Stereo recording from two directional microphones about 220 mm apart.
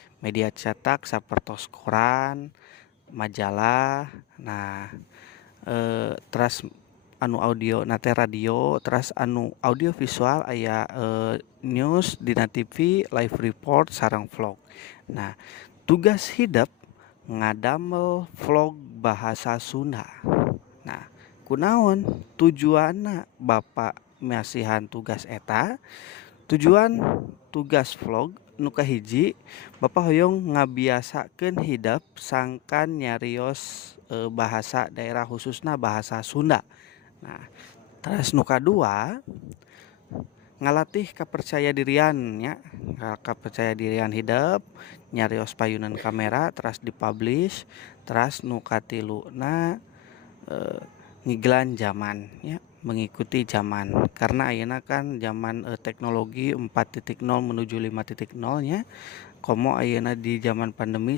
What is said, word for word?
media cetak sapertos koran, majalah, nah eh, teras anu audio nate radio, teras anu audio visual aya eh, news dina T V, live report sareng vlog. Nah, tugas hidup ngadamel vlog bahasa Sunda. Nah, kunaon tujuanna Bapak masihan tugas eta? Tujuan tugas vlog nu kahiji, Bapak hoyong ngabiasakeun hidup sangkan nyarios e, bahasa daerah khususna bahasa Sunda. Nah, terus nu kadua ngalatih kepercaya dirian nya, kepercaya dirian hidup, nyarios payunan kamera terus dipublish, terus nu katiluna e, ngiglan zaman ya, mengikuti zaman karena ayeuna kan zaman e, teknologi empat titik nol menuju lima titik nol nya, komo ayeuna di zaman pandemi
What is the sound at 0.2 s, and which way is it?
Speech, 50° left (ahead or behind).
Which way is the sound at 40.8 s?
50° left (ahead or behind).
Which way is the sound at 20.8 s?
50° left (ahead or behind).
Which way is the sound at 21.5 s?
45° left (ahead or behind).